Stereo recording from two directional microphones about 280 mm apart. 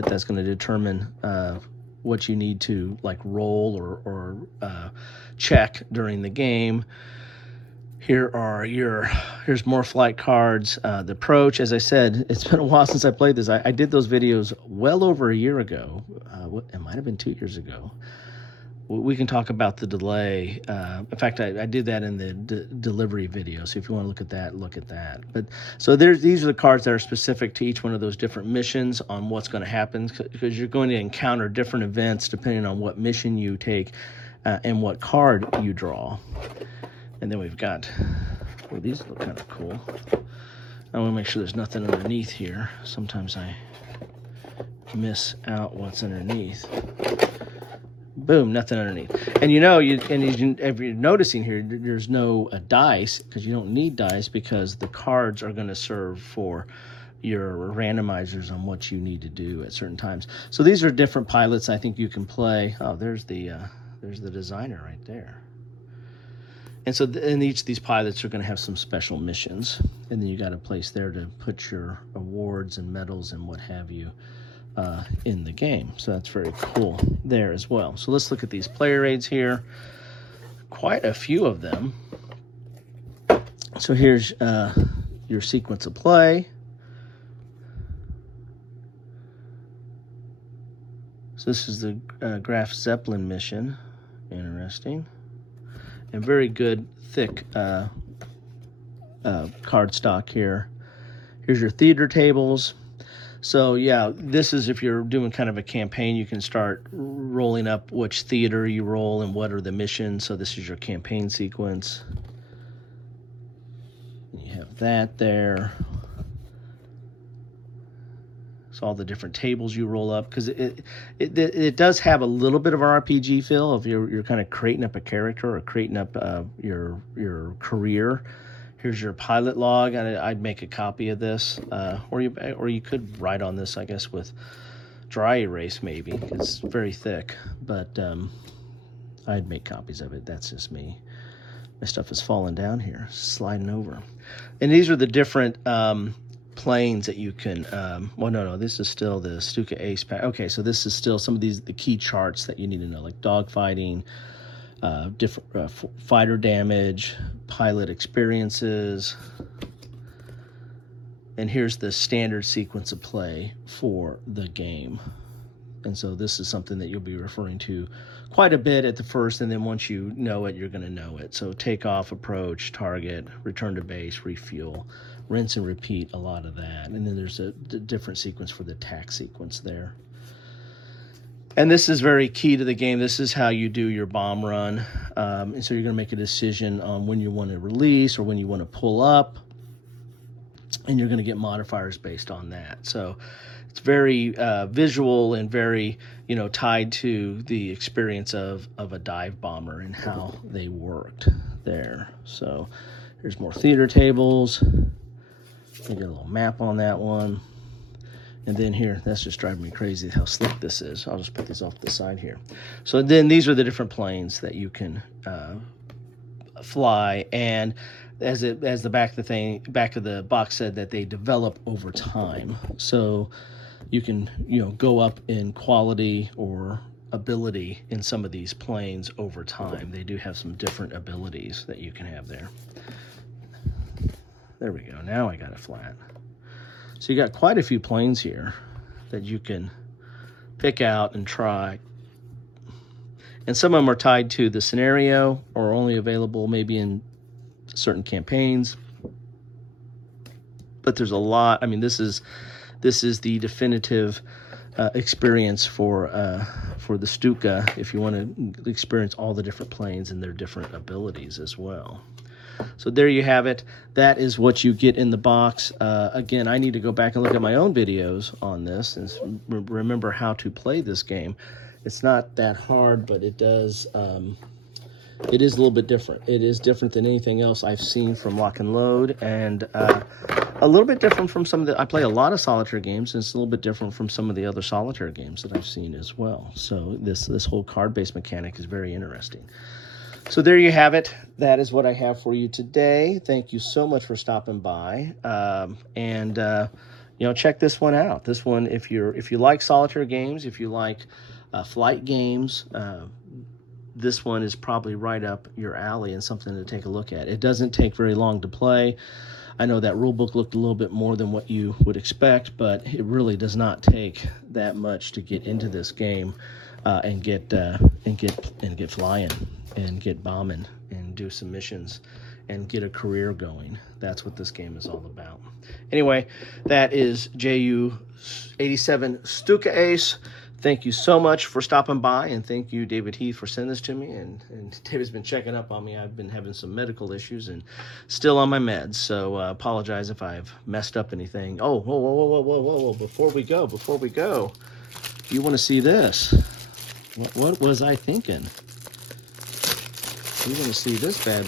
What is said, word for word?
that's going to determine uh, what you need to like roll or, or uh, check during the game. Here are your, here's more flight cards. Uh, the approach, as I said, it's been a while since I played this. I, I did those videos well over a year ago. Uh, what, it might have been two years ago. We can talk about the delay. Uh, in fact, I, I did that in the de delivery video. So if you want to look at that, look at that. But so there's these are the cards that are specific to each one of those different missions on what's going to happen, because you're going to encounter different events depending on what mission you take uh, and what card you draw. And then we've got, well, these look kind of cool. I want to make sure there's nothing underneath here. Sometimes I miss out what's underneath. Boom, nothing underneath. And you know, you and you, if you're noticing here, there's no uh, dice, because you don't need dice, because the cards are going to serve for your randomizers on what you need to do at certain times. So these are different pilots I think you can play. Oh, there's the uh, there's the designer right there. And so and each of these pilots are going to have some special missions, and then you got a place there to put your awards and medals and what have you Uh, in the game. So that's very cool there as well. So let's look at these player aids here. Quite a few of them. So here's uh, your sequence of play. So this is the uh, Graf Zeppelin mission. Interesting. And very good, thick uh, uh, card stock here. Here's your theater tables. So yeah, this is if you're doing kind of a campaign, you can start rolling up which theater you roll and what are the missions. So this is your campaign sequence. You have that there. So all the different tables you roll up, because it, it it it does have a little bit of an R P G feel if you're you're kind of creating up a character or creating up uh, your your career. Here's your pilot log. I'd make a copy of this, uh, or you or you could write on this, I guess, with dry erase maybe. It's very thick, but um, I'd make copies of it. That's just me. My stuff is falling down here, sliding over. And these are the different um, planes that you can. Um, well, no, no, this is still the Stuka Ace pack. Okay, so this is still some of these the key charts that you need to know, like dogfighting. Uh, different uh, fighter damage, pilot experiences, and here's the standard sequence of play for the game. And so this is something that you'll be referring to quite a bit at the first, and then once you know it, you're going to know it. So takeoff, approach, target, return to base, refuel, rinse and repeat, a lot of that. And then there's a, a different sequence for the tack sequence there. And this is very key to the game. This is how you do your bomb run. Um, and so you're going to make a decision on when you want to release or when you want to pull up. and you're going to get modifiers based on that. So it's very uh, visual and very, you know, tied to the experience of, of a dive bomber and how they worked there. So here's more theater tables. We get a little map on that one. And then here, that's just driving me crazy how slick this is. I'll just put this off to the side here. So then these are the different planes that you can uh, fly. And as it as the back of the thing, back of the box said, that they develop over time. So you can, you know, go up in quality or ability in some of these planes over time. They do have some different abilities that you can have there. There we go. Now I got it flat. So you got quite a few planes here that you can pick out and try. And some of them are tied to the scenario or only available maybe in certain campaigns. But there's a lot. I mean, this is this is the definitive uh, experience for uh, for the Stuka if you want to experience all the different planes and their different abilities as well. So there you have it. That is what you get in the box. Uh, again, I need to go back and look at my own videos on this and remember how to play this game. It's not that hard, but it does. Um, it is a little bit different. It is different than anything else I've seen from Lock and Load, and uh, a little bit different from some of the. I play a lot of solitaire games, and it's a little bit different from some of the other solitaire games that I've seen as well. So this this whole card-based mechanic is very interesting. So there you have it. That is what I have for you today. Thank you so much for stopping by. Um, and, uh, you know, check this one out. This one, if you're if you like solitaire games, if you like uh, flight games, uh, this one is probably right up your alley and something to take a look at. It doesn't take very long to play. I know that rule book looked a little bit more than what you would expect, but it really does not take that much to get into this game uh, and get uh, and get and get flying. And get bombing and do some missions and get a career going. That's what this game is all about. Anyway, that is J U eighty-seven Stuka Ace. Thank you so much for stopping by, and thank you, David Heath, for sending this to me. And, and David's been checking up on me. I've been having some medical issues and still on my meds, so uh, apologize if I've messed up anything. Oh, whoa, whoa, whoa, whoa, whoa, whoa! Before we go, before we go, you want to see this? What, what was I thinking? You want to see this bad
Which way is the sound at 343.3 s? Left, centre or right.
Centre.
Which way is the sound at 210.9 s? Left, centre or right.
Centre.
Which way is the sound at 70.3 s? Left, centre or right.
Centre.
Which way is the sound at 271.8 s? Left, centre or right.
Centre.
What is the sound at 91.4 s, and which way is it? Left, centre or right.
Speech, centre.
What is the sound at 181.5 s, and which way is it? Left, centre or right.
Speech, centre.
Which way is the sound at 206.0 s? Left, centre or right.
Centre.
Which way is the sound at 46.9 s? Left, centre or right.
Centre.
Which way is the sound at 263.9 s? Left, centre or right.
Centre.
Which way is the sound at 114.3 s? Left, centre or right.
Centre.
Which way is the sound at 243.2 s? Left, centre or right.
Centre.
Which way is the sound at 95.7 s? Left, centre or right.
Centre.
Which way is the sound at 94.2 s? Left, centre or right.
Centre.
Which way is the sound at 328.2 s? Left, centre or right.
Centre.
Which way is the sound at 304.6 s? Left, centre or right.
Centre.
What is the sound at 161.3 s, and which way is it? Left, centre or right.
Speech, centre.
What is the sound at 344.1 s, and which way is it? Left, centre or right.
Speech, centre.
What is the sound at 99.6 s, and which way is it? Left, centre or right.
Speech, centre.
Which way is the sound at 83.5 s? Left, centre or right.
Centre.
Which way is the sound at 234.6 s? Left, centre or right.
Centre.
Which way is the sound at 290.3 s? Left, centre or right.
Centre.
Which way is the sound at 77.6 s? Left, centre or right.
Centre.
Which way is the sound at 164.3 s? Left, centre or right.
Centre.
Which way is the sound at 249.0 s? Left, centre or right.
Centre.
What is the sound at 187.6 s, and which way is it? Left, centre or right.
Speech, centre.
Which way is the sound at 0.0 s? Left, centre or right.
Centre.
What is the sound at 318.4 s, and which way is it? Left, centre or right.
Speech, left.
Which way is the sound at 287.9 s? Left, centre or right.
Centre.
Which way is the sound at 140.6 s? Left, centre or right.
Centre.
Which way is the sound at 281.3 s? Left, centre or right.
Centre.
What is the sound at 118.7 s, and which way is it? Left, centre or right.
Speech, centre.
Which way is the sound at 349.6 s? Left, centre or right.
Centre.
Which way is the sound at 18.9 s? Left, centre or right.
Centre.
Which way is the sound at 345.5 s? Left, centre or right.
Centre.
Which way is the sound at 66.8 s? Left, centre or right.
Centre.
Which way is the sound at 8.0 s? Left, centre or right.
Centre.